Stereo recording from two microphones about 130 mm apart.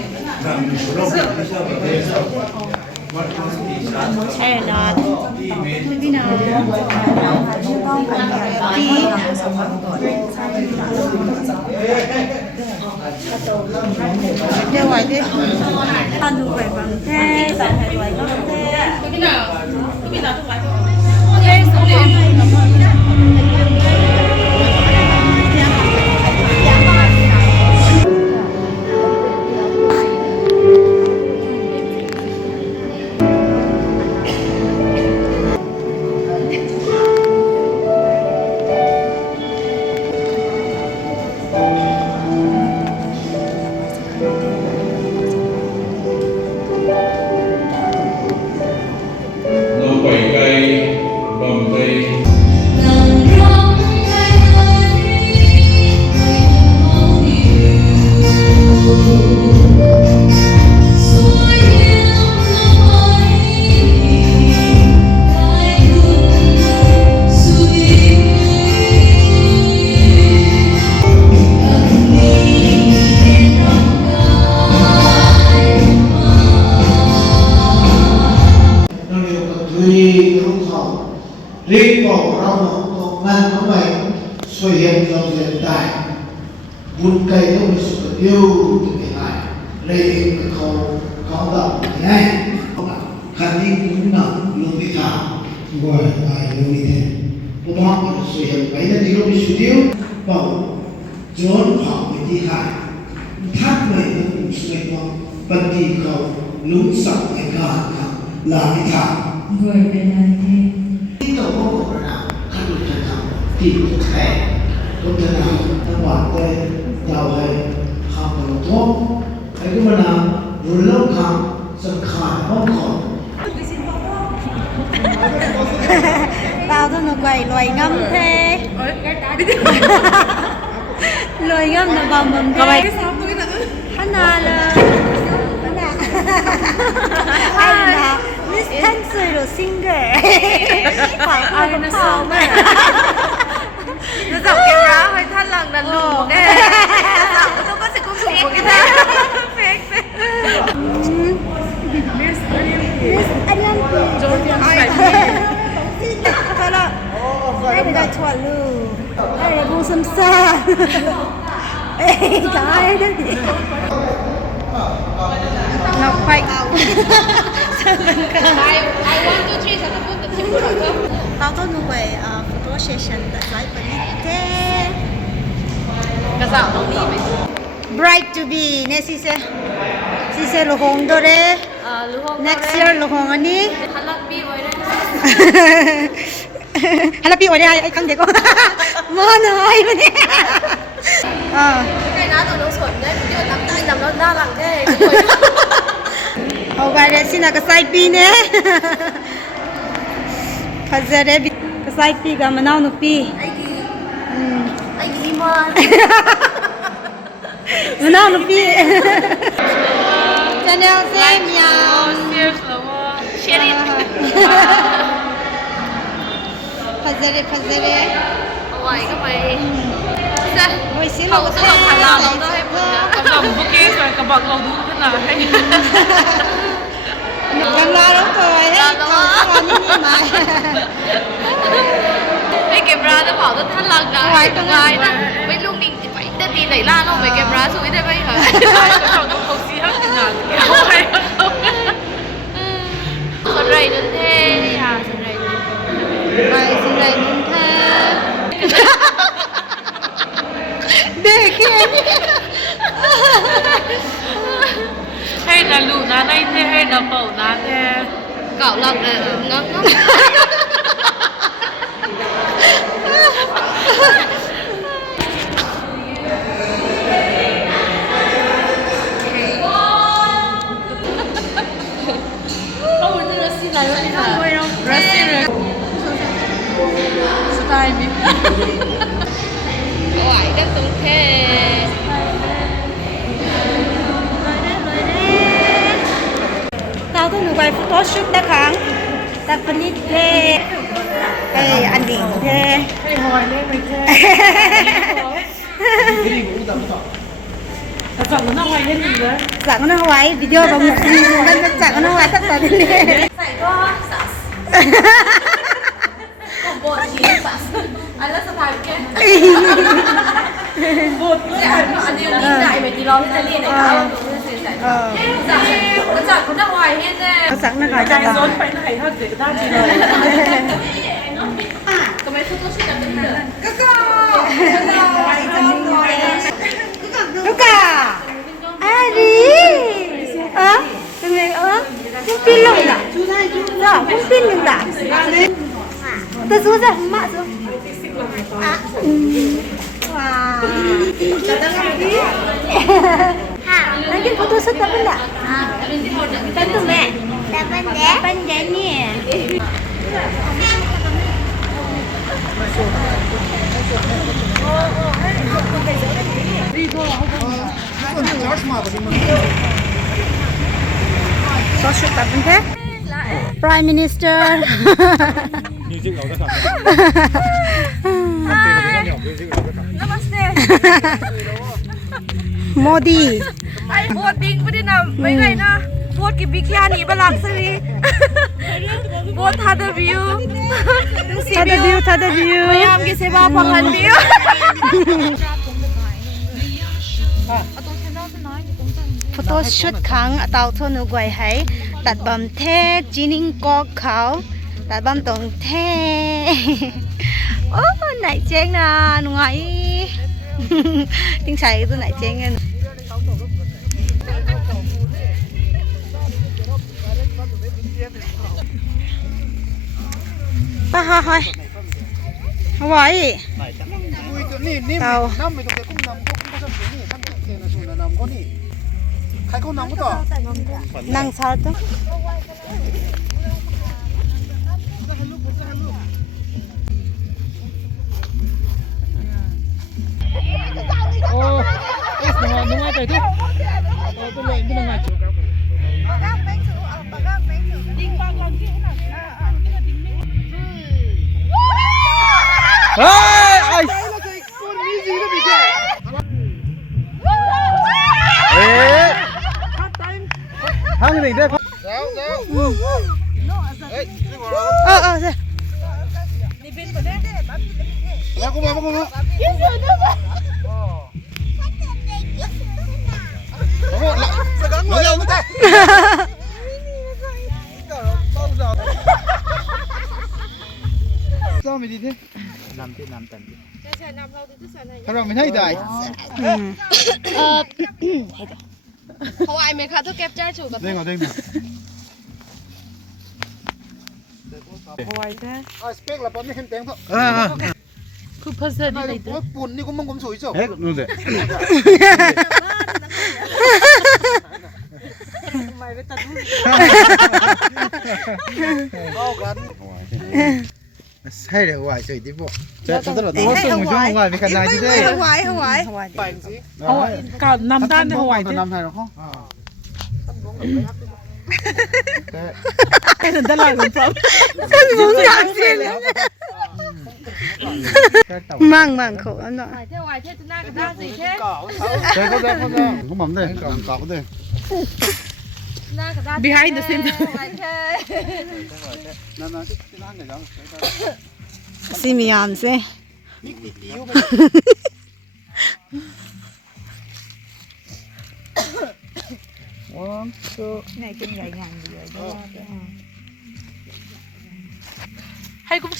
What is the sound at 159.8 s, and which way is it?
Bleat, 30° left (ahead or behind).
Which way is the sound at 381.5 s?
25° right (ahead or behind).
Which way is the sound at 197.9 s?
5° right (ahead or behind).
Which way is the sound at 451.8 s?
25° left (ahead or behind).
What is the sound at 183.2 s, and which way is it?
Speech, centre (ahead or behind).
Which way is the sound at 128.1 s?
15° left (ahead or behind).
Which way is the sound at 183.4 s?
25° right (ahead or behind).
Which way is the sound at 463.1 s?
15° left (ahead or behind).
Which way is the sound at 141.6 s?
10° left (ahead or behind).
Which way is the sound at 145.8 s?
10° left (ahead or behind).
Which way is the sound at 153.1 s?
35° left (ahead or behind).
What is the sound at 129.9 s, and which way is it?
A woman's voice, 15° left (ahead or behind).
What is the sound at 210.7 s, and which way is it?
Speech, 35° right (ahead or behind).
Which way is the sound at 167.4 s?
85° right.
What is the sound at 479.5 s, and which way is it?
Speech, 90° left.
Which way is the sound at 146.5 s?
10° left (ahead or behind).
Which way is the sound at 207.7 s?
10° right (ahead or behind).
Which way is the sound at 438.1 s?
50° left (ahead or behind).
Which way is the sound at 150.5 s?
45° right (ahead or behind).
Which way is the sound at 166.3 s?
10° right (ahead or behind).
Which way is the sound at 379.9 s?
10° right (ahead or behind).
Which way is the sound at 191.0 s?
30° right (ahead or behind).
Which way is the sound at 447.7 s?
Centre (ahead or behind).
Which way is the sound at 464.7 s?
35° left (ahead or behind).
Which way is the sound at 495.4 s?
Centre (ahead or behind).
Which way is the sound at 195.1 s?
25° right (ahead or behind).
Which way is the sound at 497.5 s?
25° right (ahead or behind).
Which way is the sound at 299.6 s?
20° right (ahead or behind).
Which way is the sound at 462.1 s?
45° left (ahead or behind).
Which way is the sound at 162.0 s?
25° left (ahead or behind).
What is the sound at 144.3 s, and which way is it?
Chatter, 20° right (ahead or behind).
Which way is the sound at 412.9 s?
20° right (ahead or behind).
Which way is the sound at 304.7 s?
25° right (ahead or behind).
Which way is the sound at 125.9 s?
25° left (ahead or behind).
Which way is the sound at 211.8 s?
20° right (ahead or behind).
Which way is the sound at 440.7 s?
75° right (ahead or behind).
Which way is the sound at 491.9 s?
10° right (ahead or behind).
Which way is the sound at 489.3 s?
Centre (ahead or behind).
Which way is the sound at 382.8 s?
70° right (ahead or behind).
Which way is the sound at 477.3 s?
70° left (ahead or behind).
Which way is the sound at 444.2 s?
90° right.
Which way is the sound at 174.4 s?
30° right (ahead or behind).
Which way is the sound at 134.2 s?
10° left (ahead or behind).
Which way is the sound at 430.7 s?
35° left (ahead or behind).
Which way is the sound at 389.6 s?
30° right (ahead or behind).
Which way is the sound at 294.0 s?
15° right (ahead or behind).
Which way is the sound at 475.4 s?
45° left (ahead or behind).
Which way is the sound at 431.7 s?
30° left (ahead or behind).